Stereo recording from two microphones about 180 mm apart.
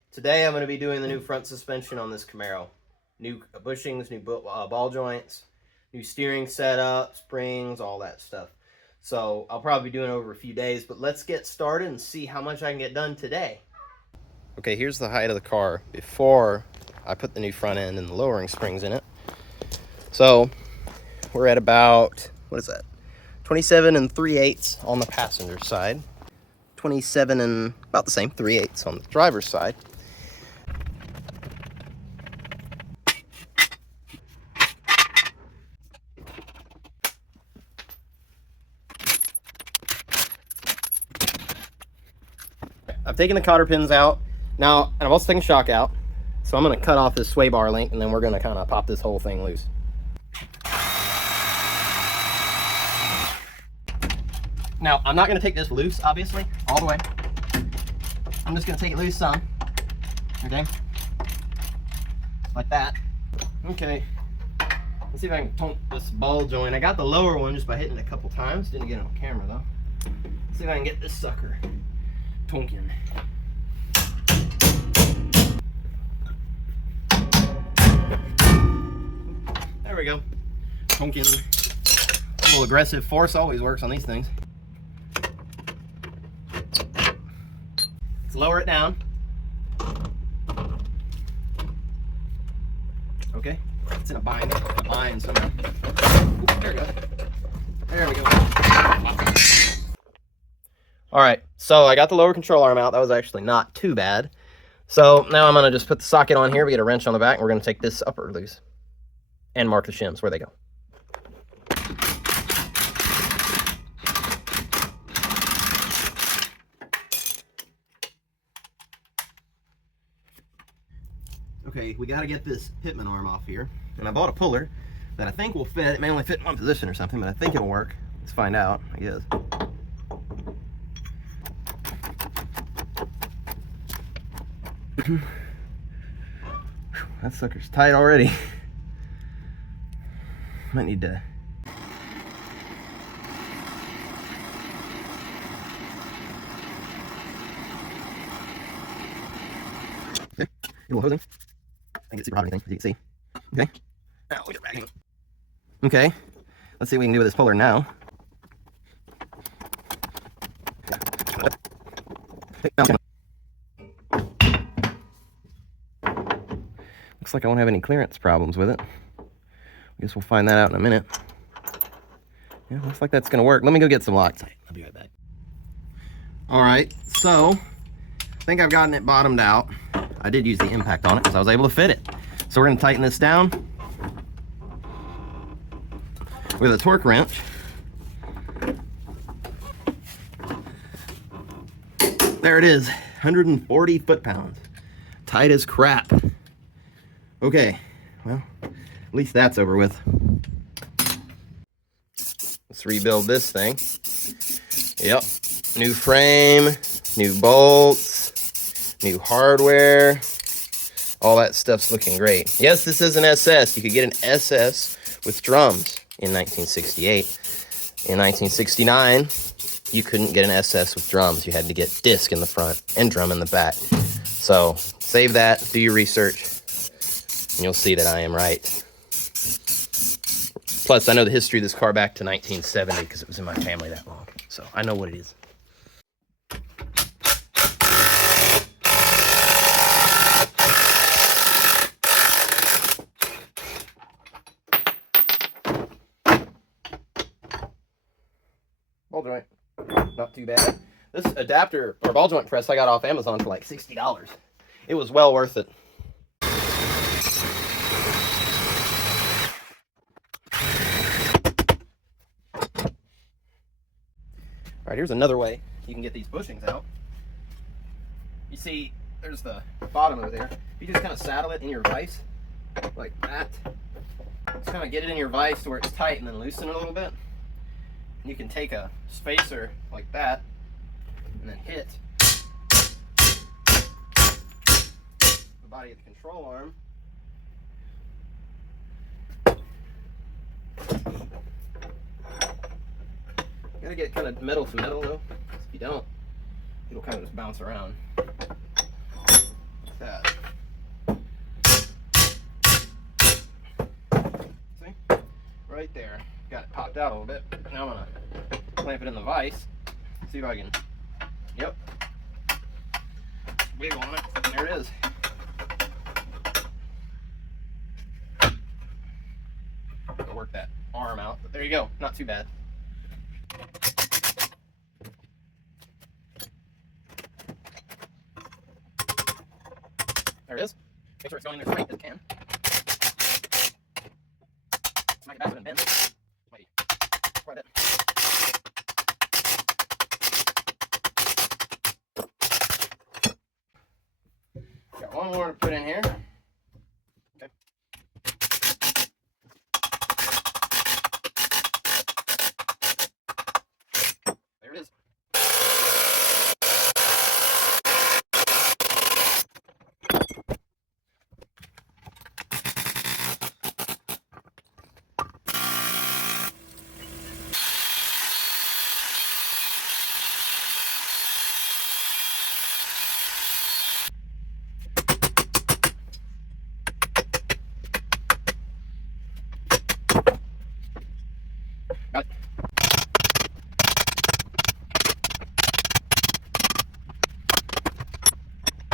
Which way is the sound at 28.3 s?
20° left (ahead or behind).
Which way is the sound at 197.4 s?
90° right.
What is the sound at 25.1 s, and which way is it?
Speech, 10° left (ahead or behind).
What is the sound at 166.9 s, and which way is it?
Speech, 75° right (ahead or behind).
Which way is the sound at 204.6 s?
15° left (ahead or behind).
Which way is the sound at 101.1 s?
Centre (ahead or behind).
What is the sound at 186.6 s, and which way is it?
Speech, 90° right.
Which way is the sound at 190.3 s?
45° right (ahead or behind).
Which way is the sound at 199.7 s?
90° right.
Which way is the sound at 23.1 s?
10° left (ahead or behind).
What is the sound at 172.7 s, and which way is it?
Speech, 90° right.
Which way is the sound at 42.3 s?
10° right (ahead or behind).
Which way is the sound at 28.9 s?
5° left (ahead or behind).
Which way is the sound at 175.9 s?
90° right.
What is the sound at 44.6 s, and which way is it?
Speech, 20° right (ahead or behind).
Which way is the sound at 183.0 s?
90° right.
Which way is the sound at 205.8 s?
15° left (ahead or behind).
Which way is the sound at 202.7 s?
10° left (ahead or behind).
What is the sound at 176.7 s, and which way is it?
Speech, 90° right.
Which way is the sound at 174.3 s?
45° right (ahead or behind).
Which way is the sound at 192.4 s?
90° right.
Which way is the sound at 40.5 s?
Centre (ahead or behind).